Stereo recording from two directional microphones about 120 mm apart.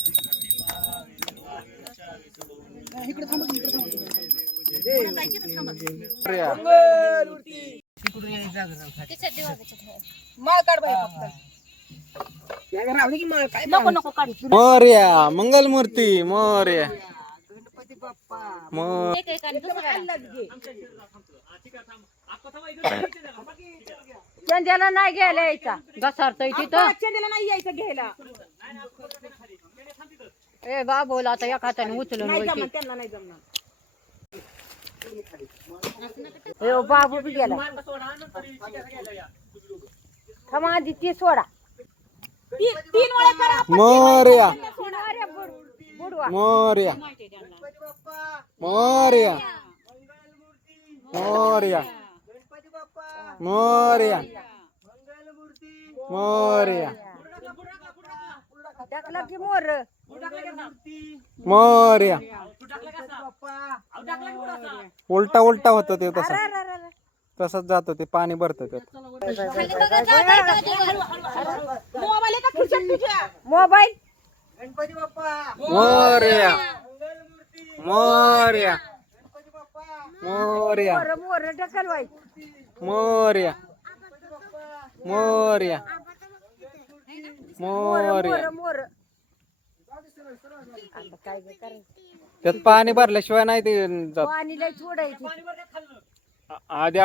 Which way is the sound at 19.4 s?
55° left (ahead or behind).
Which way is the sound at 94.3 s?
30° left (ahead or behind).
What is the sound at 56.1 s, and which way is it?
Speech, 25° right (ahead or behind).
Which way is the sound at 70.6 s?
40° left (ahead or behind).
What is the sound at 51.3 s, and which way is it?
Speech, 20° right (ahead or behind).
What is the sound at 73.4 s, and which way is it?
Speech, 20° left (ahead or behind).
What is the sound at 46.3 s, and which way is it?
Speech, 35° right (ahead or behind).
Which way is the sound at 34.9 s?
60° right (ahead or behind).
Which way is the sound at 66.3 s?
25° left (ahead or behind).